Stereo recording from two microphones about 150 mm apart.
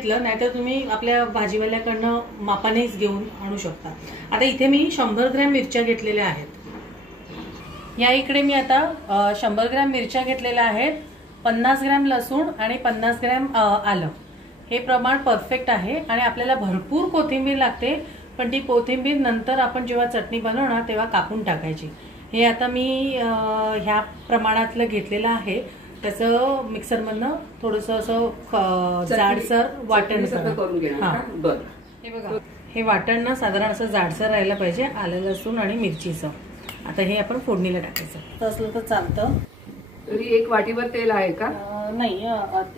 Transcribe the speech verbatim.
नाहीतर तुम्ही आपल्या भाजीवाल्याकडनं मापानेच घेऊन आणू शकता। आता इथे मी शंभर ग्रॅम मिरच्या घेतलेल्या आहेत। या इकडे मी आता शंभर ग्रॅम मिरच्या घेतलेल्या आहेत, पन्नास ग्रॅम लसूण आणि पन्नास ग्रॅम आलं, हे प्रमाण परफेक्ट आहे। आणि आपल्याला भरपूर कोथिंबीर लागते, पण ती कोथिंबीर नंतर आपण जेव्हा चटणी बनवणार तेव्हा कापून टाकायची। हे आता मी ह्या प्रमाणातलं घेतलेलं आहे, त्याचं मिक्सरमधनं थोडंसं असं जाडसर वाटण करून घेणार। हां बरं, हे बघा हे वाटण ना साधारण असं जाडसर राहायला पाहिजे, आलं लसूण आणि मिरचीचं। आता हे आपण फोडणीला टाकायचं, असलं तर चालतं। तरी एक वाटीवर तेल आहे का? नाही,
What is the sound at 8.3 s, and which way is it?
A woman's voice, 40° right (ahead or behind).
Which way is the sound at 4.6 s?
70° right (ahead or behind).